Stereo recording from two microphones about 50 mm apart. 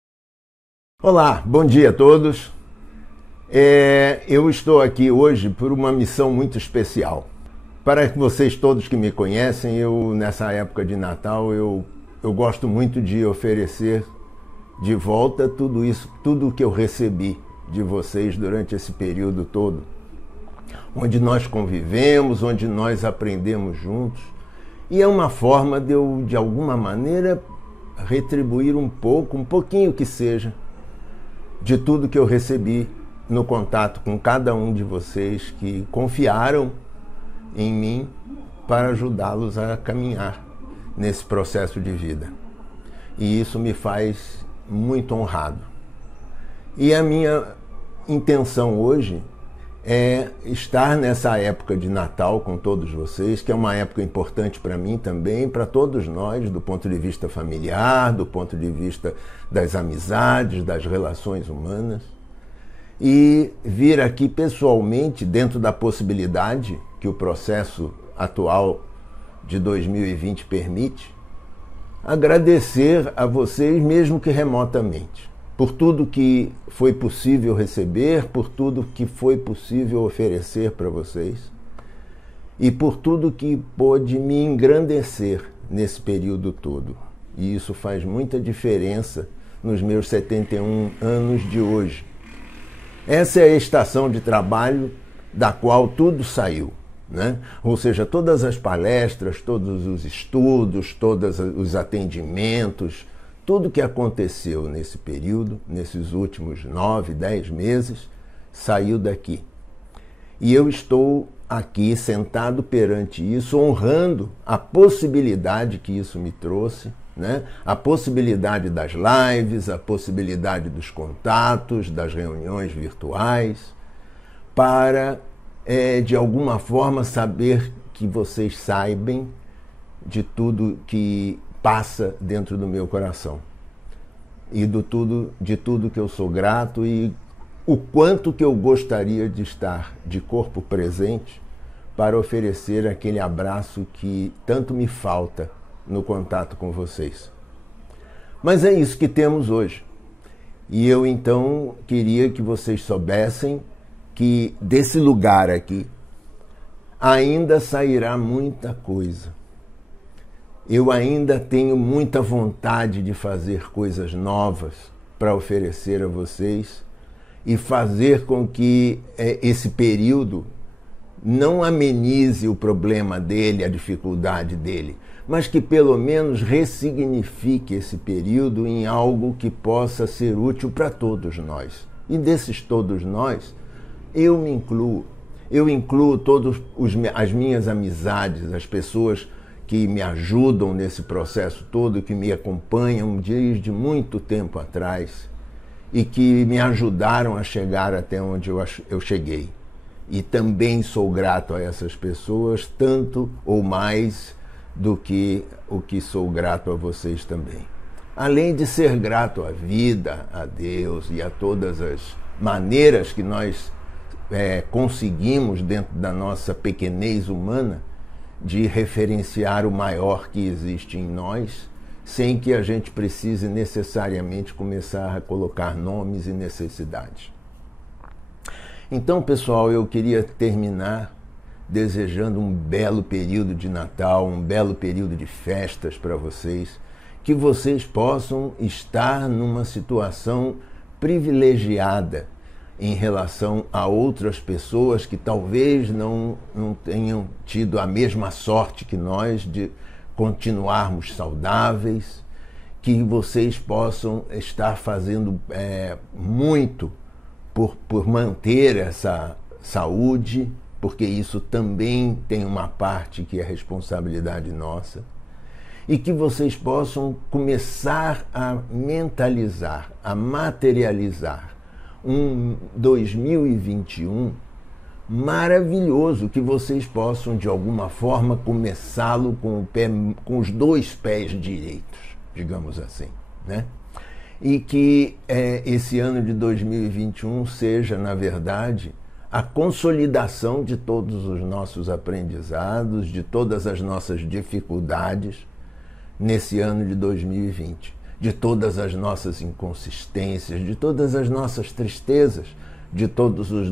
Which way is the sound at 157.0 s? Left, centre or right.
Centre.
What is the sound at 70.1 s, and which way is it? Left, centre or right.
Speech, centre.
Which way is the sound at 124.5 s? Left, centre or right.
Centre.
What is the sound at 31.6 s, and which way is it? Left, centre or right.
Speech, centre.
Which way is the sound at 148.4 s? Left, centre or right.
Centre.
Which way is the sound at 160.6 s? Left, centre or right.
Centre.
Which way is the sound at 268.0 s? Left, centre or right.
Centre.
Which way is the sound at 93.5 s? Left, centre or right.
Centre.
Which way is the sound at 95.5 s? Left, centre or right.
Centre.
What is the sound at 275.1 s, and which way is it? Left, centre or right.
Speech, centre.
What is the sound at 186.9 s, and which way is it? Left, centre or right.
Speech, centre.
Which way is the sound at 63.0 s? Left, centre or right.
Centre.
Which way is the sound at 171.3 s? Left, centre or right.
Centre.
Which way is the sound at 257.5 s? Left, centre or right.
Centre.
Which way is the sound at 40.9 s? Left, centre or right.
Centre.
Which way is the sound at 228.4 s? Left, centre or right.
Centre.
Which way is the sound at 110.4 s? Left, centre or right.
Centre.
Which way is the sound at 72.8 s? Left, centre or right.
Centre.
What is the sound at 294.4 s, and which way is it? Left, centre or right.
Speech, centre.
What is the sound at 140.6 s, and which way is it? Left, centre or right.
Speech, centre.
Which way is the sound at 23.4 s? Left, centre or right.
Centre.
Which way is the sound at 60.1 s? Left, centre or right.
Centre.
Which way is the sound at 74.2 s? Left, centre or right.
Centre.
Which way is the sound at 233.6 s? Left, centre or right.
Centre.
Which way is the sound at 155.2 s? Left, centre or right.
Right.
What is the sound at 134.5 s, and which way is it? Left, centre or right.
A man's voice, centre.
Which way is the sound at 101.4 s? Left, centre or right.
Centre.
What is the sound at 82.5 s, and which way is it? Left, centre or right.
Speech, centre.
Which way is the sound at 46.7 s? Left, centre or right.
Centre.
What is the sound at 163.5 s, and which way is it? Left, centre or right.
Speech, centre.